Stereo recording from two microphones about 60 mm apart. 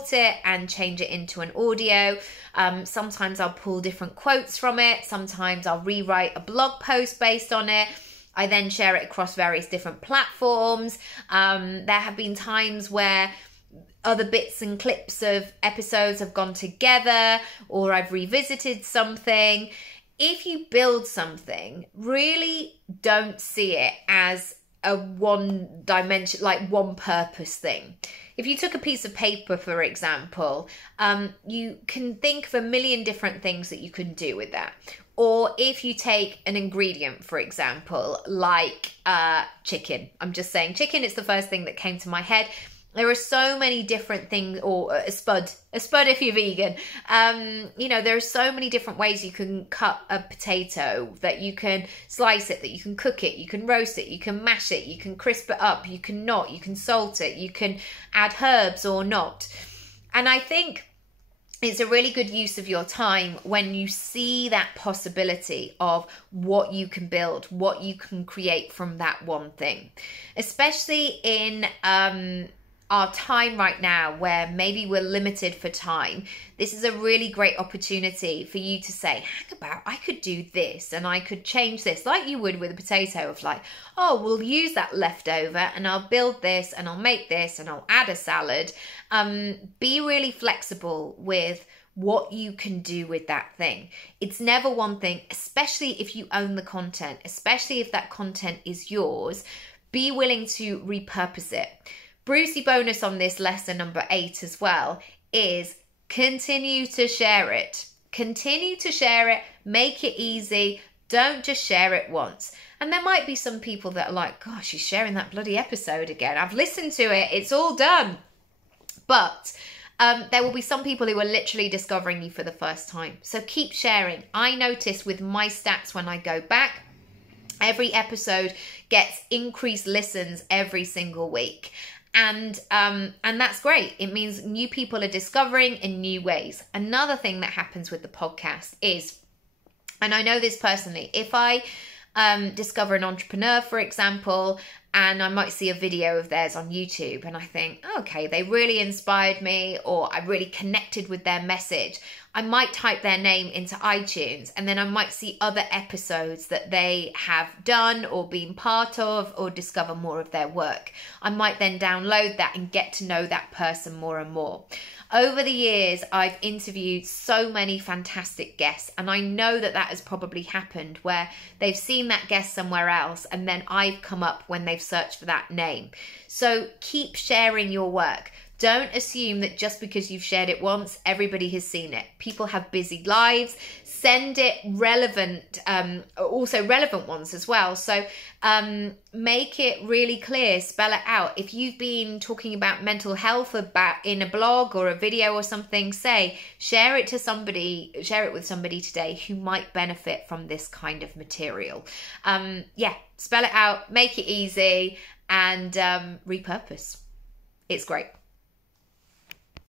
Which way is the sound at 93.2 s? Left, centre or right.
Centre.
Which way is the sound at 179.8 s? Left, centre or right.
Centre.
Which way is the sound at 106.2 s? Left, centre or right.
Centre.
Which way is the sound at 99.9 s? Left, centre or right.
Right.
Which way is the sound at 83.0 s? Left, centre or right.
Right.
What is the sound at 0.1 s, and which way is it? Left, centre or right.
A woman's voice, right.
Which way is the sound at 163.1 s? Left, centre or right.
Centre.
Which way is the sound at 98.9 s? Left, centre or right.
Centre.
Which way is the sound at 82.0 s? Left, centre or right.
Centre.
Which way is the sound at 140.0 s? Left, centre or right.
Centre.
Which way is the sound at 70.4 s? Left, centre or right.
Right.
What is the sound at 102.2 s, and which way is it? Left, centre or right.
Speech, right.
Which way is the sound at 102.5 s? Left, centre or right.
Centre.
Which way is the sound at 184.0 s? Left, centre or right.
Right.